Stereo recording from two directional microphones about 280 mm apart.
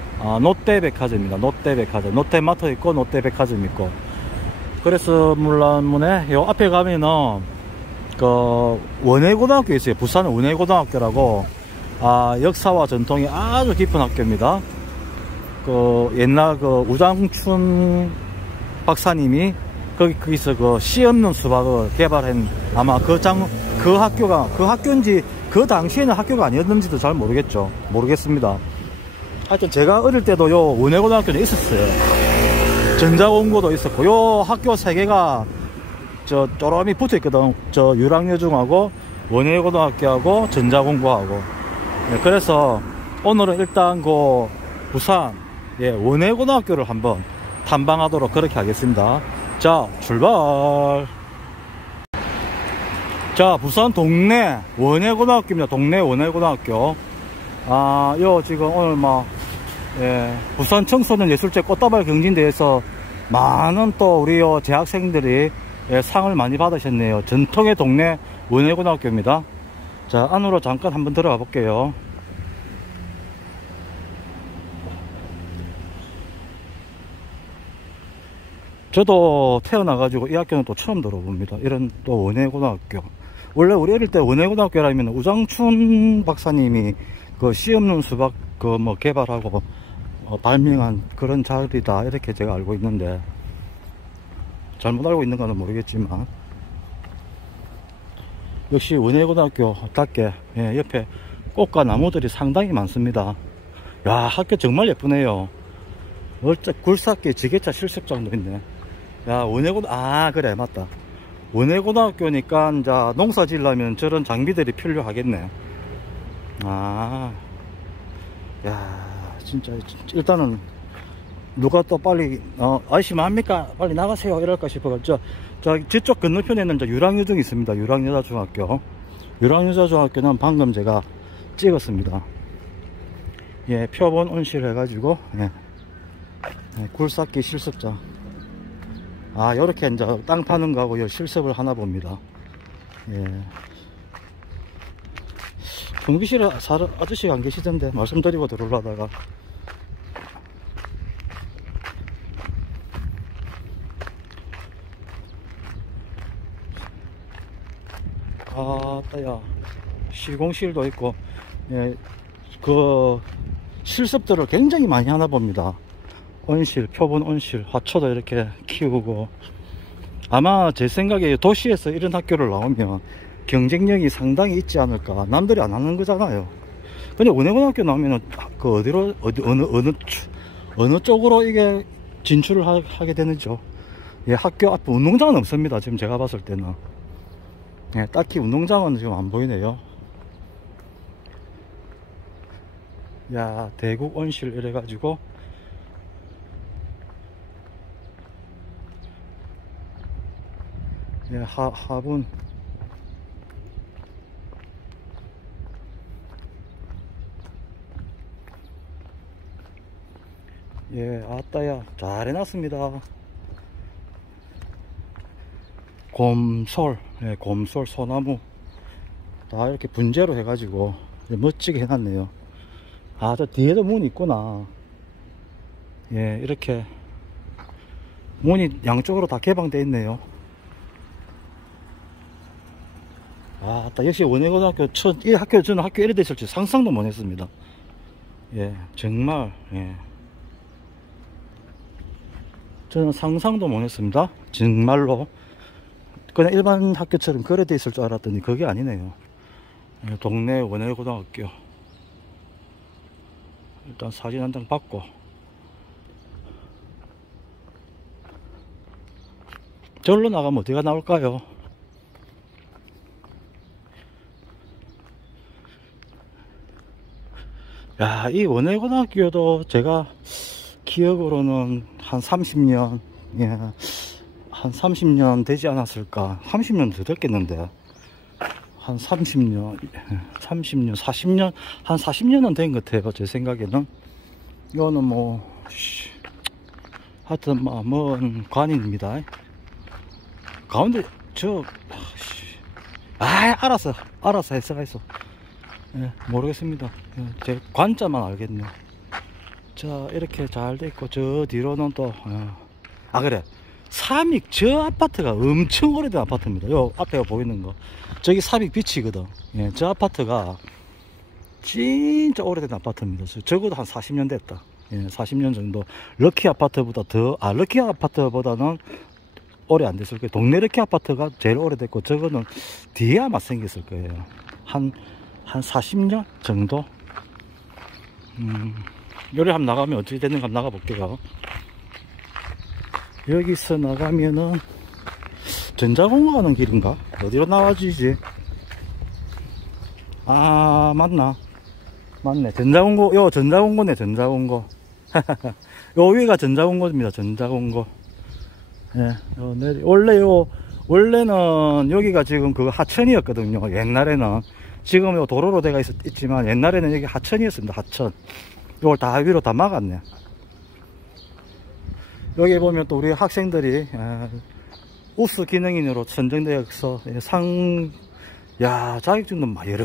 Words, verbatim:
어, 롯데백화점입니다. 롯데백화점. 롯데마트 있고 롯데백화점 있고. 그래서 물란문에 요 앞에 가면은 그 원해고등학교 있어요. 부산 원해고등학교라고. 아, 역사와 전통이 아주 깊은 학교입니다. 그 옛날 그 우장춘 박사님이 거기 거기서 그 씨 없는 수박을 개발한 아마 그 장 그 학교가 그 학교인지 그 당시에는 학교가 아니었는지도 잘 모르겠죠. 모르겠습니다. 하여튼 제가 어릴 때도 요 원해고등학교는 있었어요. 전자원고도 있었고, 요 학교 세 개가 저 쪼라미 붙어 있거든. 저 유랑여중하고 원해고등학교하고 전자공고하고. 네, 그래서 오늘은 일단 그 부산 예, 원해고등학교를 한번 탐방하도록 그렇게 하겠습니다. 자, 출발. 자, 부산 동네 원해고등학교입니다. 동네 원해고등학교. 아, 요 지금 오늘 막 예, 부산 청소년 예술제 꽃다발 경진대회에서 많은 또 우리 요 재학생들이 예, 상을 많이 받으셨네요. 전통의 동네 원해고등학교입니다. 자, 안으로 잠깐 한번 들어가 볼게요. 저도 태어나가지고 이 학교는 또 처음 들어봅니다. 이런 또 원해고등학교. 원래 우리 어릴 때 원해고등학교라면 우장춘 박사님이 그 씨 없는 수박 그 뭐 개발하고 어, 발명한 그런 자리다 이렇게 제가 알고 있는데, 잘못 알고 있는 건 모르겠지만 역시 원해고등학교답게 예, 옆에 꽃과 나무들이 상당히 많습니다. 야, 학교 정말 예쁘네요. 얼짜 굴삭기 지게차 실습장도 있네. 야, 원해고 아 그래 맞다. 원해고등학교니까 자 농사 지으려면 저런 장비들이 필요하겠네. 아, 야 진짜 일단은 누가 또 빨리 어 아저씨 뭐합니까 빨리 나가세요 이럴까 싶어가지고 자 저쪽 건너편에는 이제 유랑여중이 있습니다. 유랑여자중학교. 유랑여자중학교는 방금 제가 찍었습니다. 예, 표본 온실 해가지고 예. 예, 굴삭기 실습장. 아, 요렇게 이제 땅 파는 거하고 요 실습을 하나 봅니다. 예. 경비실에 사람 아저씨가 안 계시던데 말씀드리고 들어오려다가. 아, 따야 시공실도 있고, 예, 그 실습들을 굉장히 많이 하나 봅니다. 온실, 표본 온실, 화초도 이렇게 키우고. 아마 제 생각에 도시에서 이런 학교를 나오면 경쟁력이 상당히 있지 않을까. 남들이 안 하는 거잖아요. 근데 원해고등학교 나오면은 그 어디로 어디 어느 어느 어느 쪽으로 이게 진출을 하, 하게 되는지요. 예, 학교 앞에 운동장은 없습니다. 지금 제가 봤을 때는. 예, 딱히 운동장은 지금 안 보이네요. 야, 대구 온실 이래가지고 예, 하, 화분 예, 아따야 잘 해놨습니다. 곰솔, 예, 곰솔 소나무 다 이렇게 분재로 해가지고 멋지게 해놨네요. 아, 저 뒤에도 문이 있구나. 예, 이렇게 문이 양쪽으로 다 개방되어 있네요. 아, 역시 원예고등학교 첫, 이 학교, 저는 학교 이래 됐을지 상상도 못 했습니다. 예, 정말, 예. 저는 상상도 못 했습니다. 정말로. 그냥 일반 학교처럼 그래 돼 있을 줄 알았더니 그게 아니네요. 예, 동네 원예고등학교. 일단 사진 한 장 받고. 절로 나가면 어디가 나올까요? 야, 이 원예고등학교도 제가 기억으로는 한 삼십 년, 예, 한 삼십 년 되지 않았을까. 삼십 년 더 됐겠는데. 한 삼십 년, 삼십 년, 사십 년, 한 사십 년은 된 것 같아요. 제 생각에는. 이거는 뭐, 하여튼, 뭐, 먼 관인입니다. 가운데, 저, 아, 알았어. 알았어. 했어, 했어. 예, 모르겠습니다. 예, 제 관자만 알겠네요. 자, 이렇게 잘 돼 있고, 저 뒤로는 또, 예. 아, 그래. 삼익, 저 아파트가 엄청 오래된 아파트입니다. 요 앞에 보이는 거. 저기 삼익 비치거든. 예, 저 아파트가 진짜 오래된 아파트입니다. 적어도 한 사십 년 됐다. 예, 사십 년 정도. 럭키 아파트보다 더, 아, 럭키 아파트보다는 오래 안 됐을 거예요. 동네 럭키 아파트가 제일 오래됐고, 저거는 뒤에 아마 생겼을 거예요. 한, 한 사십 년 정도? 음, 요리 한번 나가면 어떻게 되는가 한번 나가볼게요. 여기서 나가면은 전자공원 가는 길인가? 어디로 나와지지? 아, 맞나? 맞네. 전자공고, 요 전자공고네, 전자공고. 요 위가 전자공고입니다. 전자공고. 예, 요 내리, 원래 요, 원래는 여기가 지금 그 하천이었거든요. 옛날에는. 지금 요 도로로 돼가 있, 있지만 옛날에는 여기 하천이었습니다. 하천. 요걸 다 위로 다 막았네. 여기 보면 또 우리 학생들이 우수 기능인으로 선정되어서 상, 야, 자격증도 막 여러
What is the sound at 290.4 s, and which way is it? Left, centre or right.
Speech, centre.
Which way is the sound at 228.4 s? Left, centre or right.
Centre.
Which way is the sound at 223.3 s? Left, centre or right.
Centre.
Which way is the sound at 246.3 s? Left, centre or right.
Centre.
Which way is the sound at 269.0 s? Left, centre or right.
Right.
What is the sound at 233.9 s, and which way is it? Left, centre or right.
Speech, left.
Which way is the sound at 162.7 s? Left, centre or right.
Left.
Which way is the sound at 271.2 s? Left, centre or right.
Centre.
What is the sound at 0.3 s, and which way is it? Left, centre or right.
Speech, centre.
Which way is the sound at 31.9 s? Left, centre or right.
Left.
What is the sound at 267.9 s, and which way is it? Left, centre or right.
Speech, centre.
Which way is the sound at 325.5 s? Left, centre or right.
Right.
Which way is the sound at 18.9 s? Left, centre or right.
Centre.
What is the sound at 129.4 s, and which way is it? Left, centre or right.
A man's voice, centre.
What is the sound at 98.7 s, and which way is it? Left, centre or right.
Speech, left.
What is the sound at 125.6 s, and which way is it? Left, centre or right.
Speech, centre.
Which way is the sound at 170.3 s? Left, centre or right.
Centre.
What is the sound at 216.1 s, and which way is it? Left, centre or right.
Speech, centre.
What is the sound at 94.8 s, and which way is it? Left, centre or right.
Speech, centre.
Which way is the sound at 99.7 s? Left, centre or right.
Centre.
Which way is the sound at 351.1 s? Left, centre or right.
Centre.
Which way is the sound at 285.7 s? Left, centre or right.
Centre.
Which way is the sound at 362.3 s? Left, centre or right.
Centre.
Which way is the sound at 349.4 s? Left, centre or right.
Centre.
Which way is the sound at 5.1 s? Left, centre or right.
Right.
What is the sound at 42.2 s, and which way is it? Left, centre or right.
Speech, centre.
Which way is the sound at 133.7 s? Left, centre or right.
Centre.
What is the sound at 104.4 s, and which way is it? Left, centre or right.
Speech, right.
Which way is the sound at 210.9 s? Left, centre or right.
Centre.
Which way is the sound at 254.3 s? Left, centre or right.
Centre.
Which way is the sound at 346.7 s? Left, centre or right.
Centre.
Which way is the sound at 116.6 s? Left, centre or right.
Centre.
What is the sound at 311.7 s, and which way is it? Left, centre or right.
Speech, centre.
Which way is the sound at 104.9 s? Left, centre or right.
Centre.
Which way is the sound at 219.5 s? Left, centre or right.
Centre.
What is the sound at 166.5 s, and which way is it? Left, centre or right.
Speech, centre.